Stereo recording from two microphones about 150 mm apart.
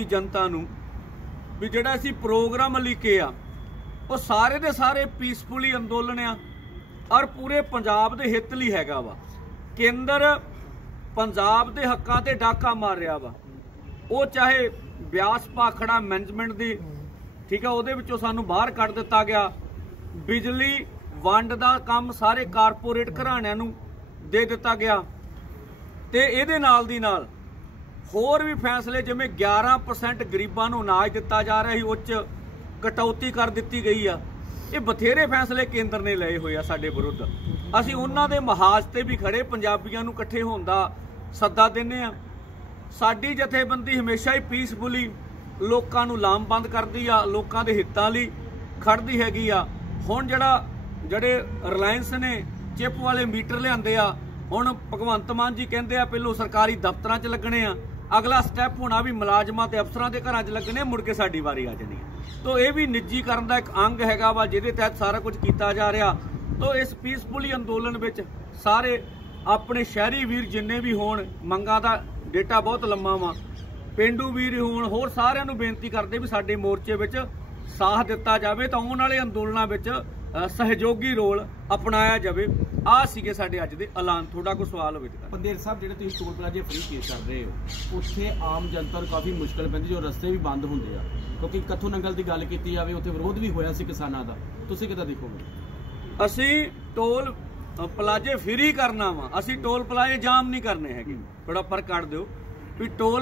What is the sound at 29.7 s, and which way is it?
A man's voice, 15° left (ahead or behind).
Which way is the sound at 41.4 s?
15° left (ahead or behind).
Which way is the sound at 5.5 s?
15° left (ahead or behind).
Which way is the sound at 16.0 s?
15° left (ahead or behind).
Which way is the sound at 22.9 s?
20° left (ahead or behind).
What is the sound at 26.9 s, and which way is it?
Speech, 20° left (ahead or behind).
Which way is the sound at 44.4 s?
15° left (ahead or behind).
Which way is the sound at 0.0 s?
20° left (ahead or behind).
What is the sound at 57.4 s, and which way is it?
Speech, 15° left (ahead or behind).